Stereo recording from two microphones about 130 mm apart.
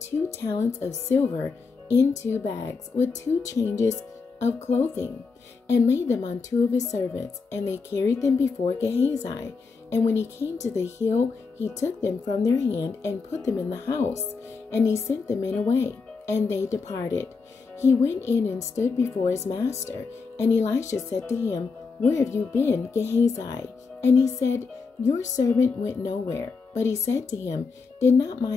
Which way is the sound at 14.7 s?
20° left (ahead or behind).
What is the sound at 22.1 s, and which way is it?
Speech, 25° left (ahead or behind).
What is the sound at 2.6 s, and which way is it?
A woman's voice, 60° left (ahead or behind).